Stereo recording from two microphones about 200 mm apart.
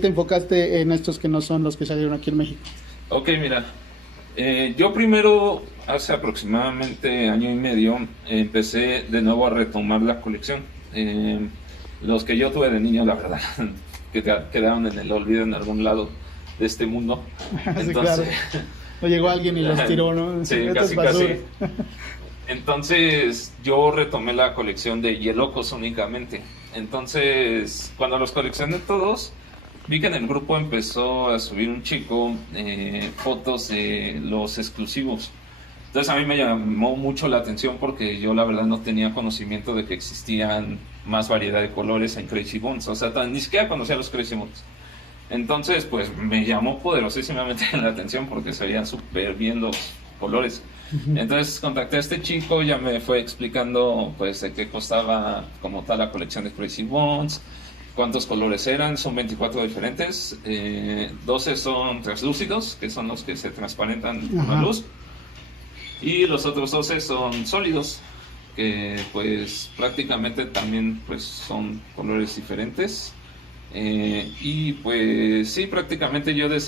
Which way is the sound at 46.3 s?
50° right (ahead or behind).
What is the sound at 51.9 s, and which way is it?
Speech, 55° right (ahead or behind).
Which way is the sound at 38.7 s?
55° right (ahead or behind).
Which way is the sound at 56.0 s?
50° right (ahead or behind).